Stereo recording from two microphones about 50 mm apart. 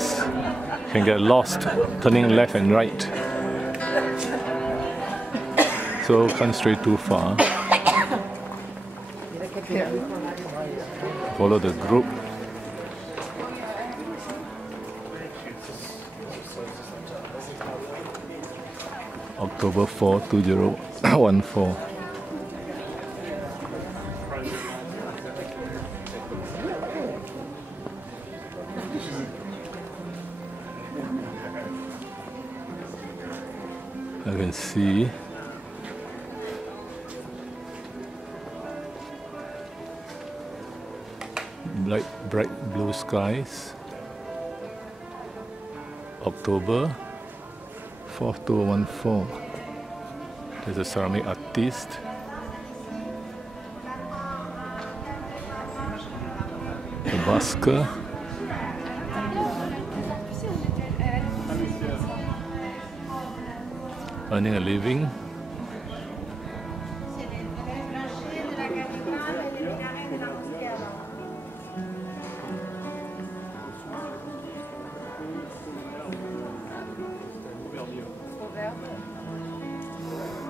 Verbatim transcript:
can get lost turning left and right. So can't stray too far. Follow the group. October fourth, two thousand fourteen. I can see bright, bright blue skies. October fourth, two thousand fourteen. There's a ceramic artist. A busker. Earning a living.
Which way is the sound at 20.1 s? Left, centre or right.
Centre.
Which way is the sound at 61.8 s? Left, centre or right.
Centre.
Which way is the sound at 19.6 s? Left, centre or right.
Centre.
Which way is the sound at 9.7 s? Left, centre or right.
Left.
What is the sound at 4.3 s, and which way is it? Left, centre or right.
Music, centre.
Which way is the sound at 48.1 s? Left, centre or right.
Centre.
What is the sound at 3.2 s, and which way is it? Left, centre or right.
Music, left.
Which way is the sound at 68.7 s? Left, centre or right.
Left.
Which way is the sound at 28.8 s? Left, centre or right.
Right.